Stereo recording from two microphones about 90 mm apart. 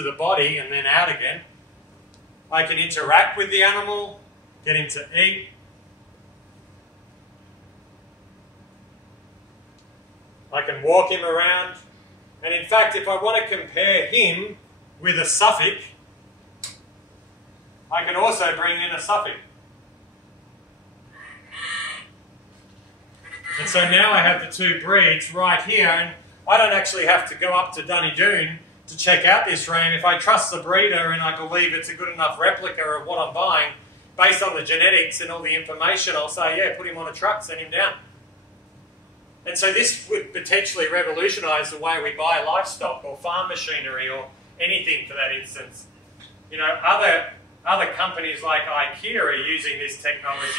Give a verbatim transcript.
the body and then out again. I can interact with the animal, get him to eat. I can walk him around. And in fact, if I want to compare him with a Suffolk, I can also bring in a Suffolk. And so now I have the two breeds right here, and I don't actually have to go up to Dunedin to check out this ram. If I trust the breeder and I believe it's a good enough replica of what I'm buying, based on the genetics and all the information, I'll say, yeah, put him on a truck, send him down. And so this would potentially revolutionise the way we buy livestock or farm machinery or anything for that instance. You know, other, other companies like IKEA are using this technology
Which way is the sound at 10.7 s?
35° left (ahead or behind).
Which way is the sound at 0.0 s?
25° left (ahead or behind).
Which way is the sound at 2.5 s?
30° left (ahead or behind).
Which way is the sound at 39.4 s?
30° left (ahead or behind).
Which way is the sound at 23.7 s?
30° left (ahead or behind).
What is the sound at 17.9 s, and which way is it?
Speech, 25° left (ahead or behind).